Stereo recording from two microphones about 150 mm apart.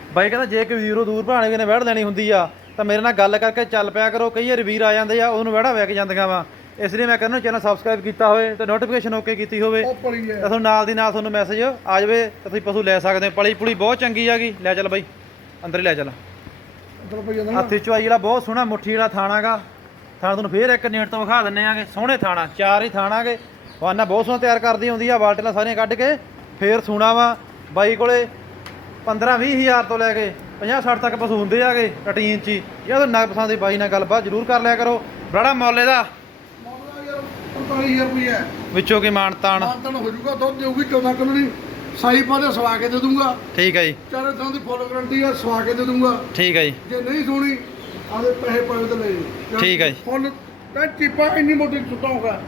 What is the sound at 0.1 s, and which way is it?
A man's voice, 10° right (ahead or behind).